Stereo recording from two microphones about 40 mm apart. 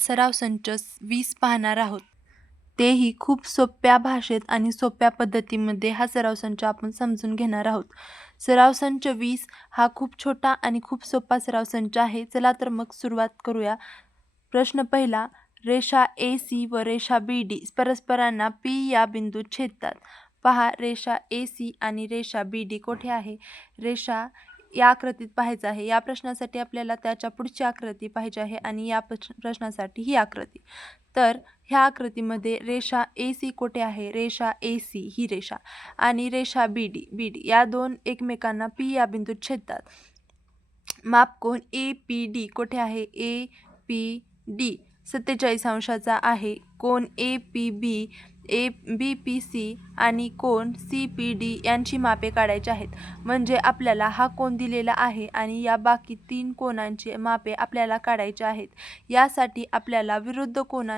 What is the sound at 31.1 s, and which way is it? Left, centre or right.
A woman's voice, centre.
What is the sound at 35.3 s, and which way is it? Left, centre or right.
A woman's voice, centre.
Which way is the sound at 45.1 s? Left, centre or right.
Right.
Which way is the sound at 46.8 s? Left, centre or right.
Left.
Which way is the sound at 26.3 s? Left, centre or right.
Right.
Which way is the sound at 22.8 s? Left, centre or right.
Right.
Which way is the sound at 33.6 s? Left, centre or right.
Right.